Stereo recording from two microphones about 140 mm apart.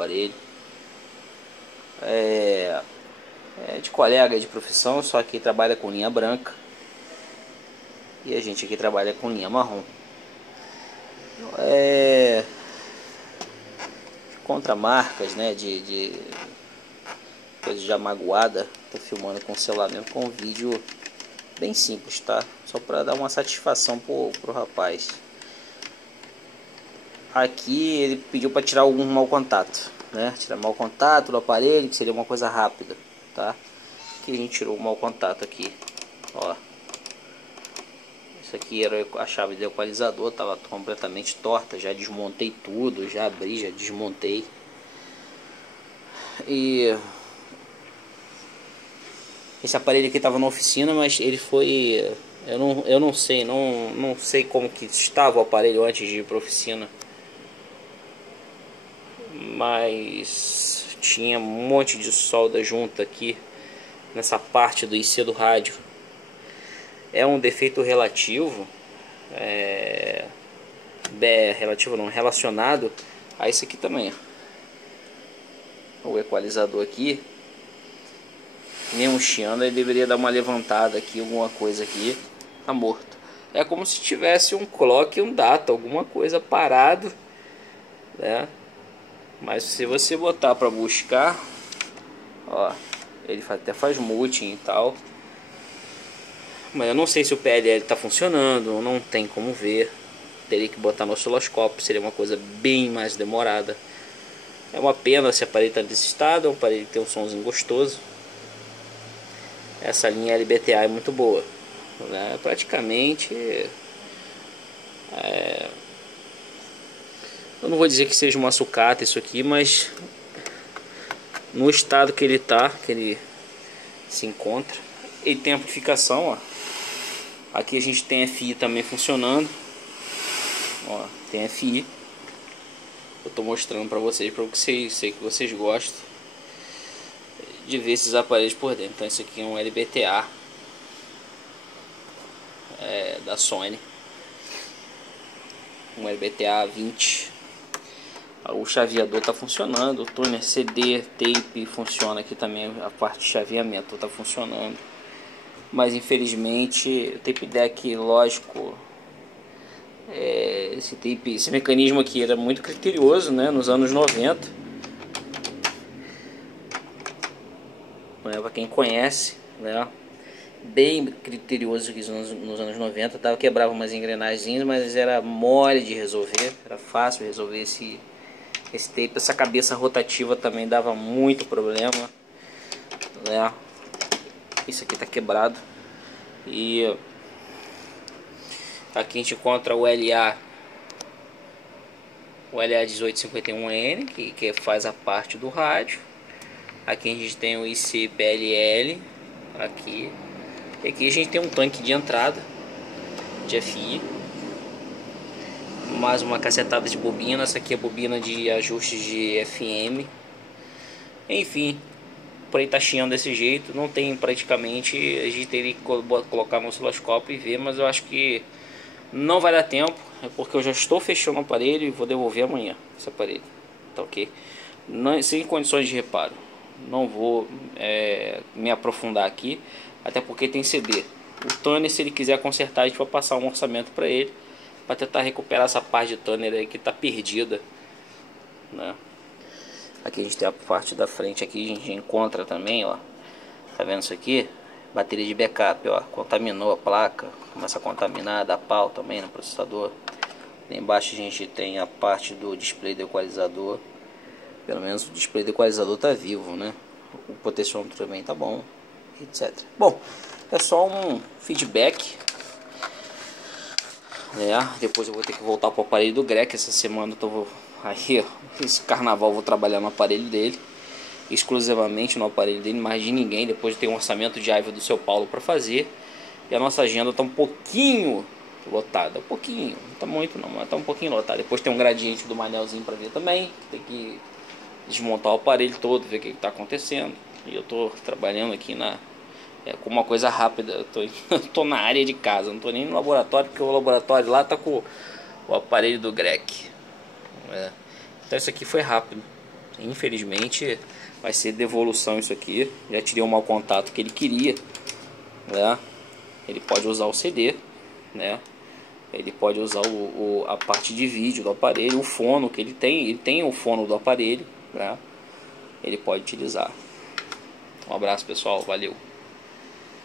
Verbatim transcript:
Ele é, é de colega de profissão, só que trabalha com linha branca e a gente aqui trabalha com linha marrom. É, contra marcas, né, de, de coisa já magoada. Tô filmando com o celular mesmo, com um vídeo bem simples, tá? Só para dar uma satisfação pro, pro rapaz. Aqui ele pediu para tirar algum mau contato, né? Tirar mau contato do aparelho, que seria uma coisa rápida, tá? Aqui a gente tirou o mau contato aqui, ó. Isso aqui era a chave de equalizador, tava completamente torta, já desmontei tudo, já abri, já desmontei. E esse aparelho aqui tava na oficina, mas ele foi, eu não, eu não sei, não, não sei como que estava o aparelho antes de ir para a oficina. Mas tinha um monte de solda junto aqui nessa parte do I C do rádio. É um defeito relativo, é, é relativo não, relacionado a isso aqui também. O equalizador aqui, mesmo chiando, ele deveria dar uma levantada aqui, alguma coisa aqui, tá morto. É como se tivesse um clock e um data, alguma coisa parado, né? Mas se você botar para buscar, ó, ele até faz muting e tal. Mas eu não sei se o P L L está funcionando, não tem como ver. Teria que botar no osciloscópio, seria uma coisa bem mais demorada. É uma pena esse aparelho estar nesse estado, é um aparelho que tem um somzinho gostoso. Essa linha L B T A é muito boa, né? Praticamente... É... Eu não vou dizer que seja uma sucata isso aqui, mas no estado que ele tá, que ele se encontra, ele tem amplificação, ó. Aqui a gente tem F I também funcionando, ó, tem F I. Eu tô mostrando para vocês, para vocês, sei que vocês gostam de ver esses aparelhos por dentro. Então esse aqui é um L B T A é, da Sony, um L B T A vinte. O chaveador está funcionando, o toner C D, tape funciona aqui também, a parte de chaveamento está funcionando. Mas infelizmente o tape deck, lógico, é, esse tape, esse mecanismo aqui era muito criterioso, né, nos anos noventa. Para quem conhece, né, bem criterioso aqui nos, nos anos noventa, tava, quebrava umas engrenagens, mas era mole de resolver, era fácil resolver esse Esse tape, essa cabeça rotativa também dava muito problema, né? Isso aqui tá quebrado. E aqui a gente encontra o L A o L A dezoito cinquenta e um N, que, que faz a parte do rádio. Aqui a gente tem o I C P L L aqui. E aqui a gente tem um tanque de entrada de F I, mais uma cacetada de bobina. Essa aqui é bobina de ajustes de F M. Enfim, por aí tá chiando desse jeito. Não tem praticamente, a gente teria que colocar no osciloscópio e ver, mas eu acho que não vai dar tempo, é porque eu já estou fechando o aparelho e vou devolver amanhã esse aparelho, tá ok? Não, sem condições de reparo. Não vou é, me aprofundar aqui, até porque tem C D. O Tanner, se ele quiser consertar, a gente vai passar um orçamento para ele, para tentar recuperar essa parte de Tanner aí que está perdida, né? Aqui a gente tem a parte da frente, aqui a gente encontra também, ó, tá vendo isso aqui? Bateria de backup, ó, contaminou a placa, começa a contaminar, dá pau também no processador. Lá embaixo a gente tem a parte do display do equalizador. Pelo menos o display do equalizador tá vivo, né? O potenciômetro também tá bom, etcétera. Bom, é só um feedback, né? Depois eu vou ter que voltar pro aparelho do Greg. Essa semana eu tô aí, ó, esse carnaval eu vou trabalhar no aparelho dele, exclusivamente no aparelho dele, mais de ninguém. Depois tem um orçamento de Aiva do seu Paulo para fazer, e a nossa agenda tá um pouquinho lotada, um pouquinho, não tá muito não, mas tá um pouquinho lotada. Depois tem um gradiente do Manelzinho para ver também, tem que desmontar o aparelho todo, ver o que está acontecendo. E eu tô trabalhando aqui na é, com uma coisa rápida. Eu tô, eu tô na área de casa, não tô nem no laboratório, porque o laboratório lá tá com o aparelho do Greg. É. Então isso aqui foi rápido. Infelizmente vai ser devolução isso aqui. Já tirei o mau contato que ele queria, né? Ele pode usar o C D, né? Ele pode usar o, o, a parte de vídeo do aparelho, o fono que ele tem. Ele tem o fono do aparelho, né? Ele pode utilizar. Um abraço, pessoal, valeu.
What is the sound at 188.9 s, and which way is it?
Speech, 5° right (ahead or behind).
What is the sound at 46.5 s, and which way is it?
Speech, 30° right (ahead or behind).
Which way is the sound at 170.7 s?
10° right (ahead or behind).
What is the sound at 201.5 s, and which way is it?
Speech, centre (ahead or behind).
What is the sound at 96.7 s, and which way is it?
Speech, centre (ahead or behind).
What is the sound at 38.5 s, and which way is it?
Speech, 10° right (ahead or behind).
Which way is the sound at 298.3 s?
15° right (ahead or behind).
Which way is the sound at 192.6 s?
5° left (ahead or behind).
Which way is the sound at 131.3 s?
25° right (ahead or behind).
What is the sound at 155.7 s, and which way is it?
Speech, 25° right (ahead or behind).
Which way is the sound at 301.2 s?
15° right (ahead or behind).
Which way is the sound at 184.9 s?
15° right (ahead or behind).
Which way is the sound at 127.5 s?
20° right (ahead or behind).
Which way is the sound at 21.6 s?
15° right (ahead or behind).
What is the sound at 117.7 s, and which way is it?
Speech, 30° right (ahead or behind).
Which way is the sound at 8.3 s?
20° right (ahead or behind).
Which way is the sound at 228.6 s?
10° right (ahead or behind).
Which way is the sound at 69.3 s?
15° right (ahead or behind).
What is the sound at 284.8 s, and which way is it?
A man's voice, 25° right (ahead or behind).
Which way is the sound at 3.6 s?
15° right (ahead or behind).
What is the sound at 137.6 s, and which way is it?
Speech, 5° right (ahead or behind).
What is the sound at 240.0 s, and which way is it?
Speech, 20° right (ahead or behind).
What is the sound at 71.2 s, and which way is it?
Speech, 20° right (ahead or behind).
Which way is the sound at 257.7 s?
15° right (ahead or behind).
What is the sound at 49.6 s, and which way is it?
Speech, 15° right (ahead or behind).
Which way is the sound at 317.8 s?
Centre (ahead or behind).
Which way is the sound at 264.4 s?
5° left (ahead or behind).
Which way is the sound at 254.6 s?
15° right (ahead or behind).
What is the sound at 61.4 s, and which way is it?
Speech, 15° right (ahead or behind).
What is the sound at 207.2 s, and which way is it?
Speech, 5° left (ahead or behind).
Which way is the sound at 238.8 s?
5° left (ahead or behind).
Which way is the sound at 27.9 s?
20° right (ahead or behind).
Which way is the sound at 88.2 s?
15° right (ahead or behind).